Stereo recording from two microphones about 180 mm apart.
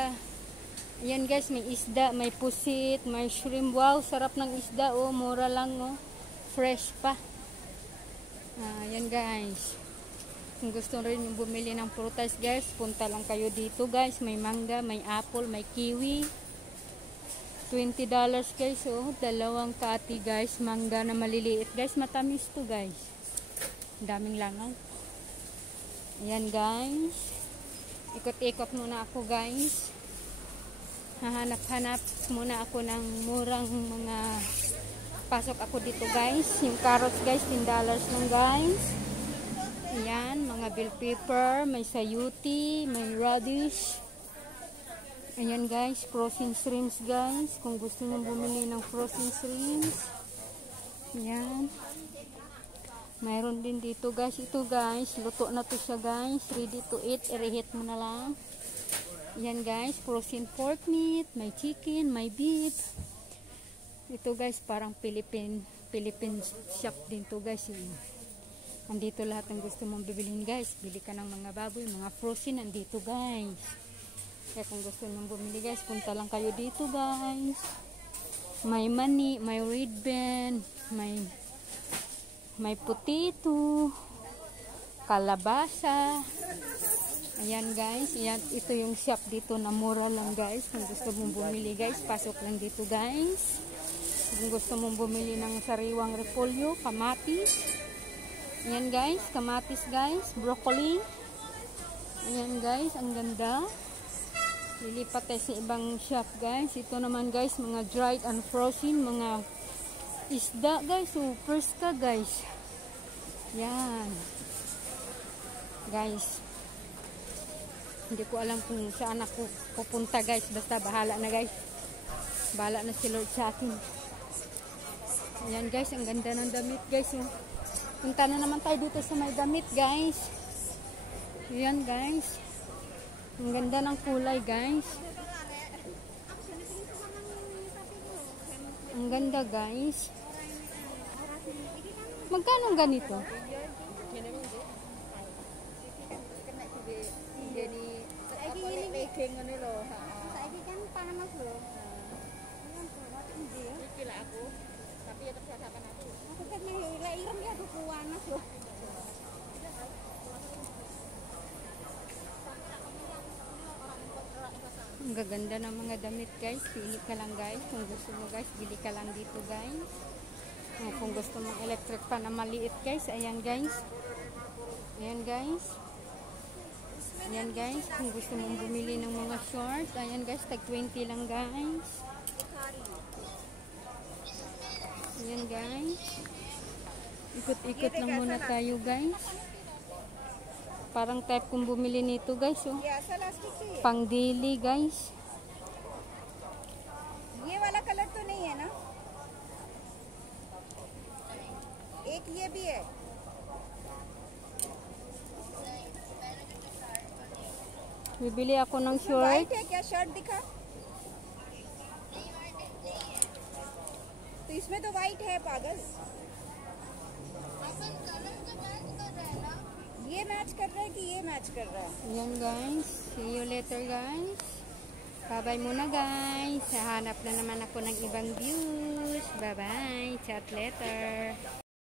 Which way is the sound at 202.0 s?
50° right (ahead or behind).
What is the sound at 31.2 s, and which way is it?
Speech, 5° left (ahead or behind).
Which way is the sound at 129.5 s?
40° left (ahead or behind).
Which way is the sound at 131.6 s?
50° left (ahead or behind).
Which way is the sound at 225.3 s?
5° right (ahead or behind).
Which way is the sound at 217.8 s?
45° right (ahead or behind).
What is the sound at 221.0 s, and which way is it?
Speech, 20° right (ahead or behind).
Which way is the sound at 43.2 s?
45° left (ahead or behind).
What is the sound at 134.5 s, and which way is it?
Speech, 65° left (ahead or behind).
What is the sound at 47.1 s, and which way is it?
A woman's voice, 10° right (ahead or behind).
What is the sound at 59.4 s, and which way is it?
Speech, 5° right (ahead or behind).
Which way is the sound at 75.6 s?
Centre (ahead or behind).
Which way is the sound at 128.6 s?
10° right (ahead or behind).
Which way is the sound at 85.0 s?
5° right (ahead or behind).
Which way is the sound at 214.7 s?
50° right (ahead or behind).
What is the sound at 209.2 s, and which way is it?
Speech, 50° right (ahead or behind).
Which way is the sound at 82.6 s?
5° right (ahead or behind).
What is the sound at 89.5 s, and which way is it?
Speech, 20° left (ahead or behind).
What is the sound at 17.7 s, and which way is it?
Speech, centre (ahead or behind).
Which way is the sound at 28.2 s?
5° right (ahead or behind).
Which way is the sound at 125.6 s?
Centre (ahead or behind).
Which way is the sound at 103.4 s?
15° left (ahead or behind).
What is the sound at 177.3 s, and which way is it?
A woman's voice, centre (ahead or behind).